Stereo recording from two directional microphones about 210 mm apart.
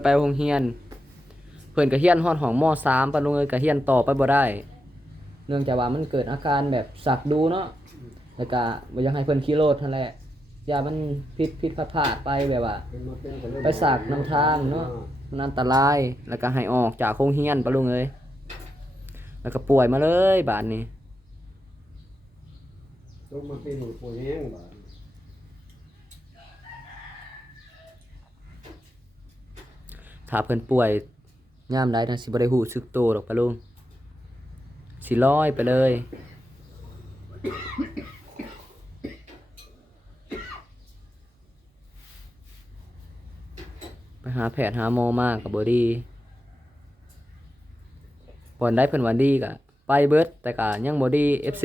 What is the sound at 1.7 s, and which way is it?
Speech, 5° right (ahead or behind).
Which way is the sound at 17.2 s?
10° right (ahead or behind).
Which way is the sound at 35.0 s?
10° right (ahead or behind).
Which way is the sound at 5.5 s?
25° right (ahead or behind).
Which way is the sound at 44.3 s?
10° right (ahead or behind).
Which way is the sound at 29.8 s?
10° right (ahead or behind).